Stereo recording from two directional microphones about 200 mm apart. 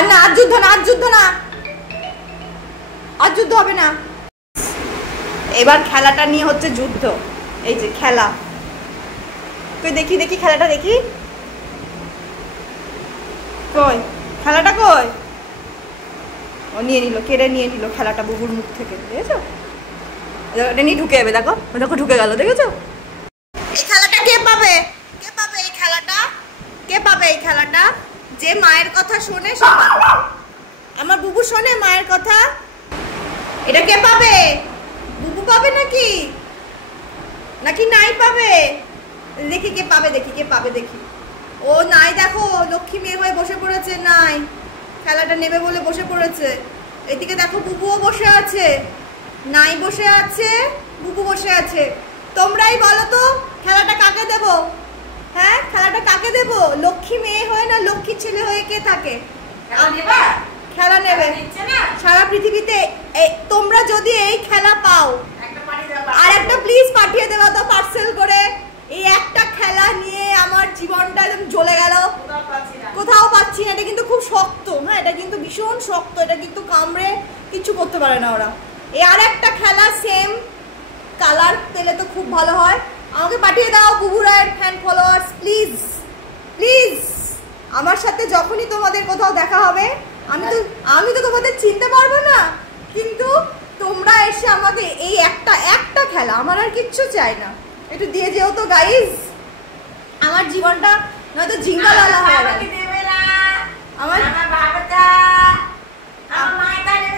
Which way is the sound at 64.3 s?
40° left (ahead or behind).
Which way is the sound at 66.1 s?
35° left (ahead or behind).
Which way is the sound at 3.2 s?
20° left (ahead or behind).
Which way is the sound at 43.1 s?
45° left (ahead or behind).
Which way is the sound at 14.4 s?
5° left (ahead or behind).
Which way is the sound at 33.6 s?
40° left (ahead or behind).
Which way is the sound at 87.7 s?
20° left (ahead or behind).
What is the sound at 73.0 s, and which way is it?
A woman's voice, 30° left (ahead or behind).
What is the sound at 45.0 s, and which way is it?
A woman's voice, 45° left (ahead or behind).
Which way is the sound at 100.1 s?
20° left (ahead or behind).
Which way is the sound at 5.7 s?
5° left (ahead or behind).